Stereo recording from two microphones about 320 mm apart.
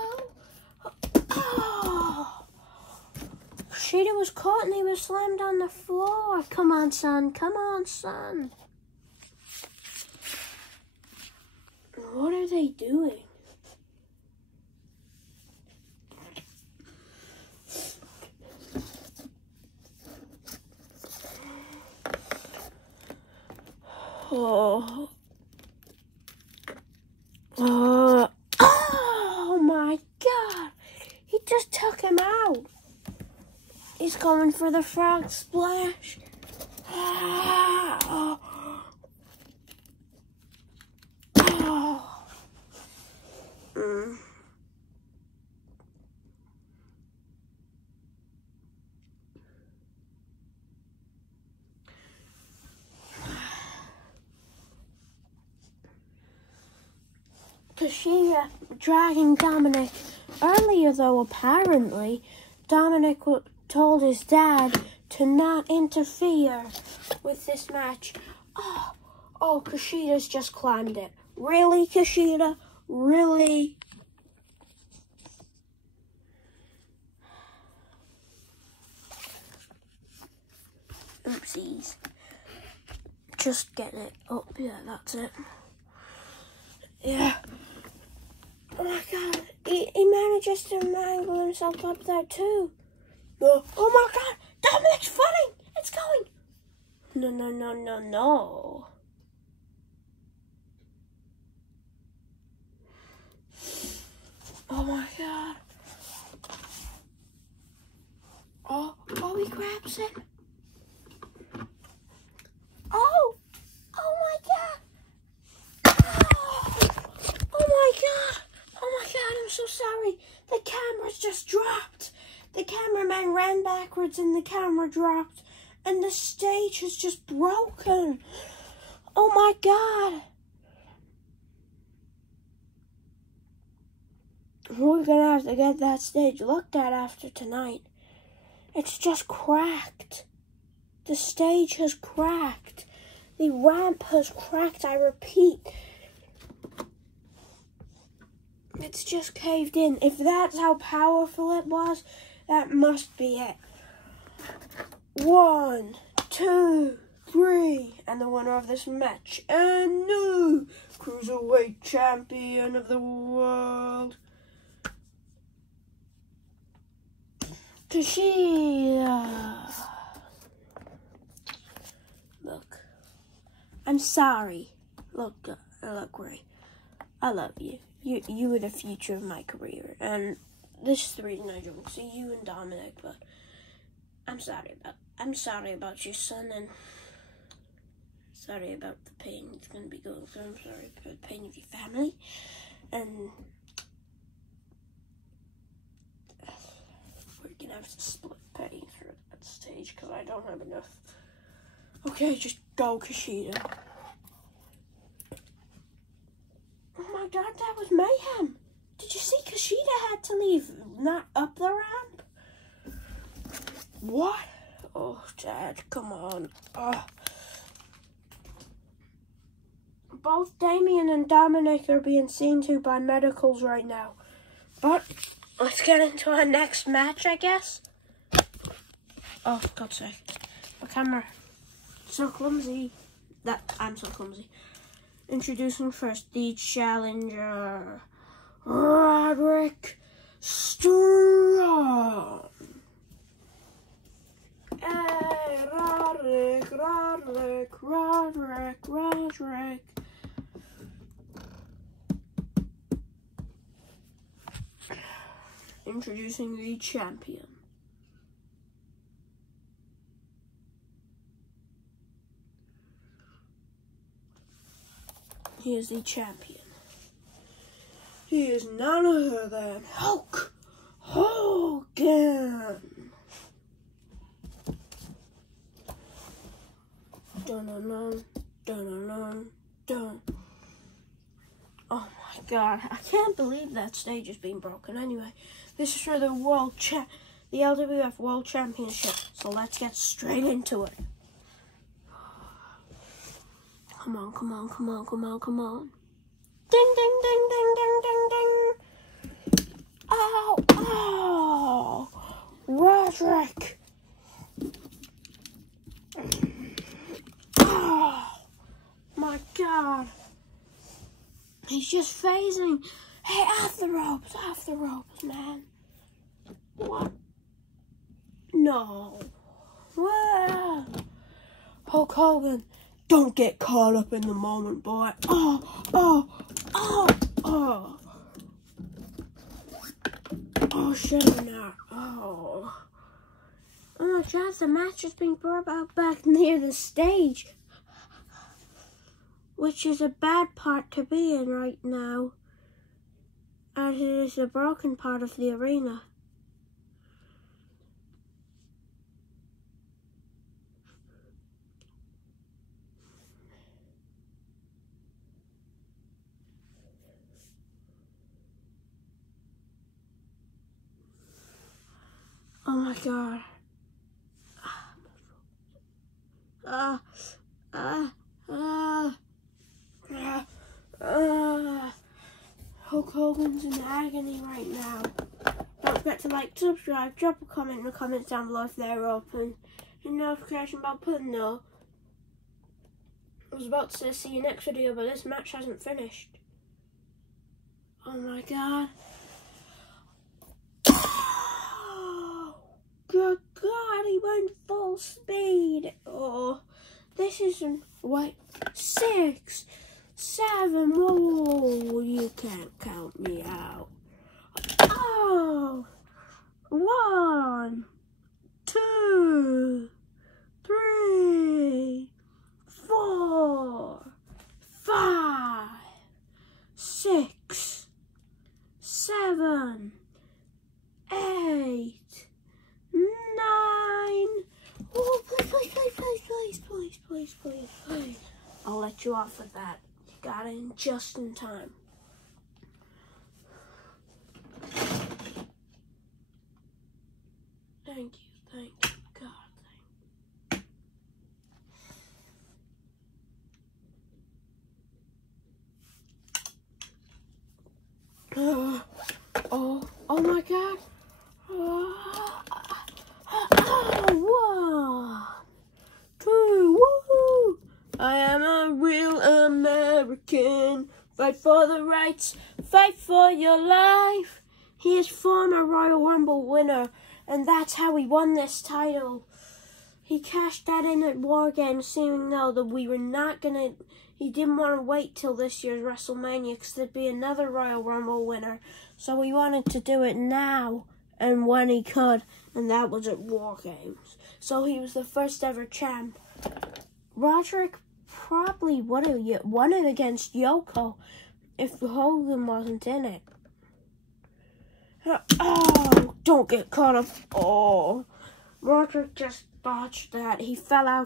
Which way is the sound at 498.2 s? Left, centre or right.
Centre.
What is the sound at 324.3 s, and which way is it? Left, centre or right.
Speech, centre.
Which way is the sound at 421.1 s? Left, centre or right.
Centre.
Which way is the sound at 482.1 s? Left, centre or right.
Centre.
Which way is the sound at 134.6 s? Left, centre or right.
Centre.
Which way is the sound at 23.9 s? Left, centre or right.
Centre.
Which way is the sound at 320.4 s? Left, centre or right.
Centre.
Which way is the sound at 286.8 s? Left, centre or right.
Centre.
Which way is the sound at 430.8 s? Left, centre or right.
Centre.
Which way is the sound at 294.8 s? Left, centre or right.
Right.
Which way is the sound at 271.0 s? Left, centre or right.
Centre.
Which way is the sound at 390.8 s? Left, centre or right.
Centre.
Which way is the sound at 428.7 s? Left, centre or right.
Centre.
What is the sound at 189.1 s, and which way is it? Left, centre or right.
Speech, centre.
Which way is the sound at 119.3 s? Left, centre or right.
Centre.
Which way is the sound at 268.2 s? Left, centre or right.
Centre.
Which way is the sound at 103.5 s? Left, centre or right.
Centre.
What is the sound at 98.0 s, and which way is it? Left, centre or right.
A woman's voice, centre.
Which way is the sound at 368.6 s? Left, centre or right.
Centre.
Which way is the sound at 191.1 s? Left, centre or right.
Centre.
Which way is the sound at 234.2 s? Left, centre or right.
Centre.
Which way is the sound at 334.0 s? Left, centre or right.
Centre.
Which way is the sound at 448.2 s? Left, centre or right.
Centre.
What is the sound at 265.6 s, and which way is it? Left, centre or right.
Speech, centre.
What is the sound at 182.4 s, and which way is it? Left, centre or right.
Speech, centre.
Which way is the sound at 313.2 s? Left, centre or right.
Centre.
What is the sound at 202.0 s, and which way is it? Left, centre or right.
A woman's voice, centre.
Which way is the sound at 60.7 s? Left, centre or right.
Centre.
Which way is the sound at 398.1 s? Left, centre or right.
Centre.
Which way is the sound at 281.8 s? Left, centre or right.
Centre.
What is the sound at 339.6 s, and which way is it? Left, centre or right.
Speech, centre.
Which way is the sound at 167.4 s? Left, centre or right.
Centre.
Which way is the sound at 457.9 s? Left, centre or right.
Centre.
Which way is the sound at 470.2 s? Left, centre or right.
Centre.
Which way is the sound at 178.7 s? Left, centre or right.
Centre.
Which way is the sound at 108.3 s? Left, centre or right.
Centre.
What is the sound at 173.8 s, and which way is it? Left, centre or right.
Speech, centre.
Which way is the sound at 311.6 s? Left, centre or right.
Centre.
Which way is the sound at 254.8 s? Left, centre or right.
Centre.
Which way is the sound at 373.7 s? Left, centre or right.
Centre.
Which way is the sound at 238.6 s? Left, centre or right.
Centre.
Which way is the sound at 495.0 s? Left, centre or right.
Centre.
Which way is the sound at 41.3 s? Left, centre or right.
Centre.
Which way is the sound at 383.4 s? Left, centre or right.
Centre.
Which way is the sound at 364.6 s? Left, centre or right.
Centre.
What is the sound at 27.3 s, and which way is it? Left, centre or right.
Throat clearing, centre.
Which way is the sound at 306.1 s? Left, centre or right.
Centre.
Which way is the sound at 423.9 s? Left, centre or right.
Centre.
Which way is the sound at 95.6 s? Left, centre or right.
Centre.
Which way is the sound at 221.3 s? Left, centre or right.
Centre.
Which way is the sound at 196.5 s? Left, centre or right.
Centre.